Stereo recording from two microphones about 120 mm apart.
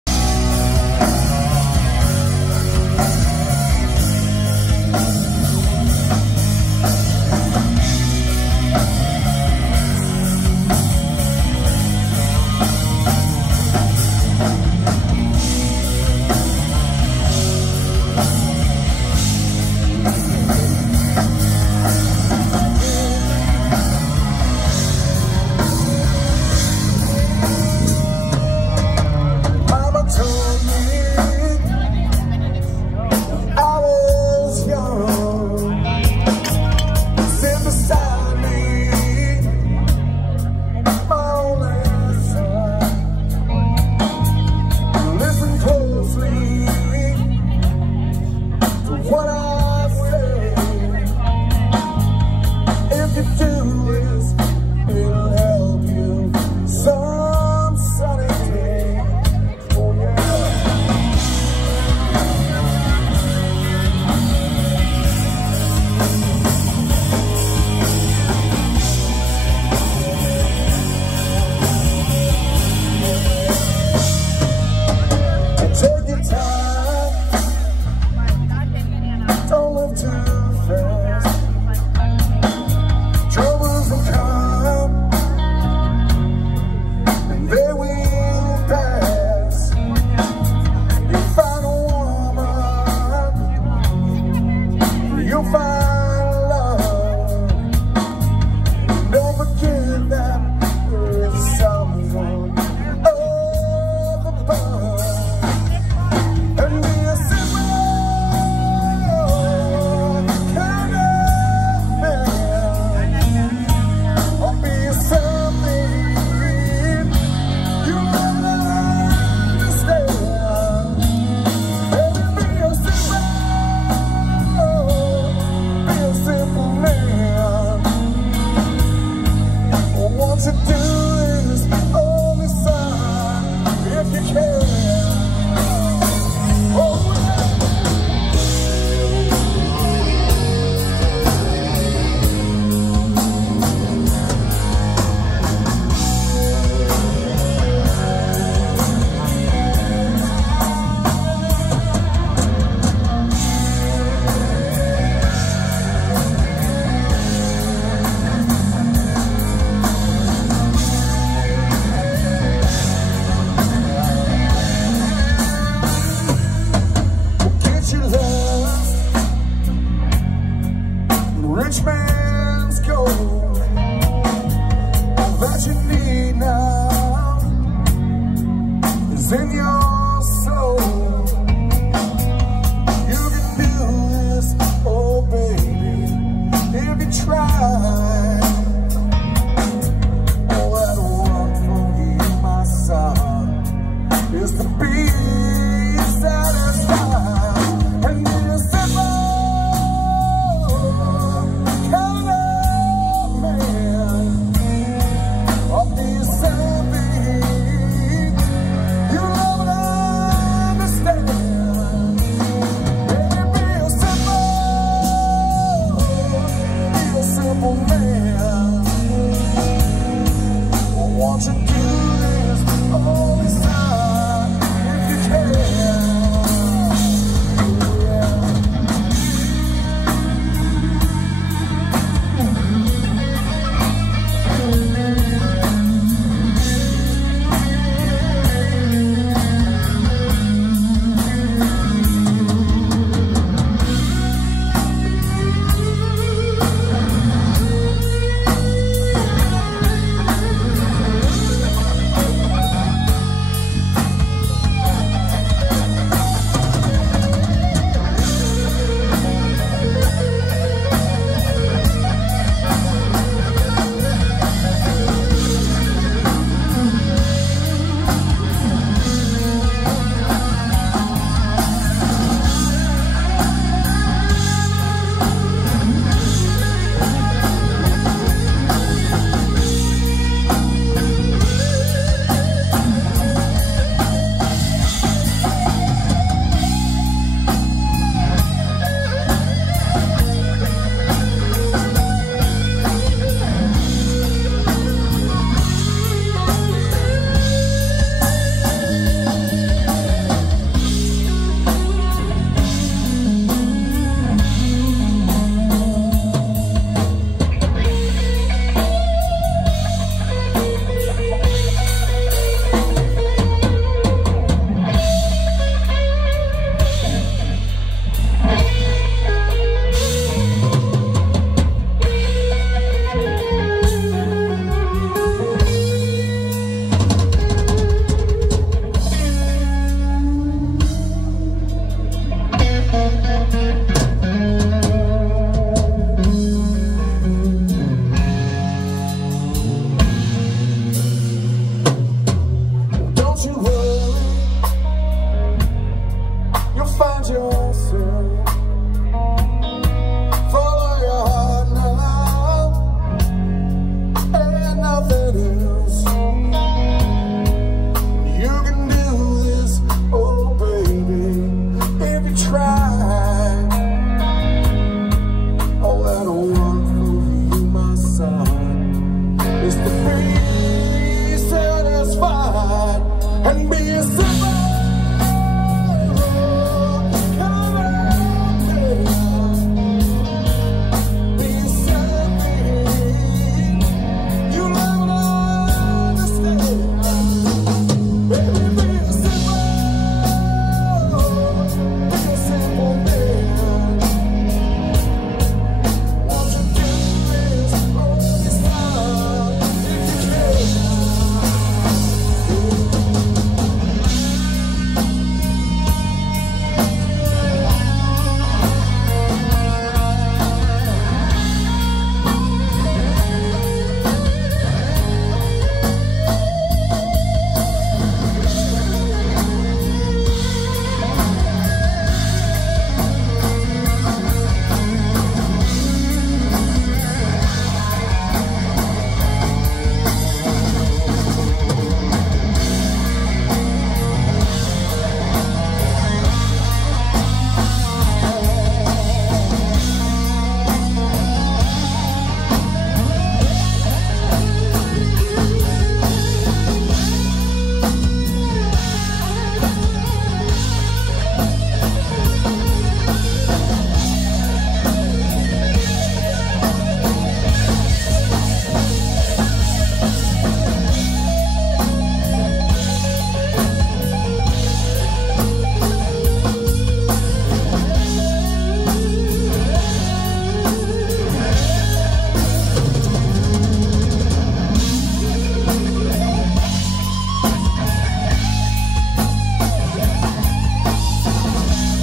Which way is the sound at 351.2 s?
40° right (ahead or behind).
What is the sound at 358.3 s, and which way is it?
Music, 35° right (ahead or behind).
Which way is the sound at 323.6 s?
30° right (ahead or behind).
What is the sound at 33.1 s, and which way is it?
Music, 25° right (ahead or behind).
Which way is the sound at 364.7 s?
30° right (ahead or behind).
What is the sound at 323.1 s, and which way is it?
Music, 15° right (ahead or behind).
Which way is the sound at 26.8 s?
25° right (ahead or behind).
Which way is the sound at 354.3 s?
40° right (ahead or behind).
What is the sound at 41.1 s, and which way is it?
Music, 20° right (ahead or behind).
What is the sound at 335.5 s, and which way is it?
Music, 40° right (ahead or behind).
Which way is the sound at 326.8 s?
40° right (ahead or behind).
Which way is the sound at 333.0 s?
10° right (ahead or behind).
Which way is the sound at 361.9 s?
35° right (ahead or behind).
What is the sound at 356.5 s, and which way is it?
Music, 15° right (ahead or behind).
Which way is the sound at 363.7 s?
15° right (ahead or behind).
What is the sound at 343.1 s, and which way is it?
Music, 40° right (ahead or behind).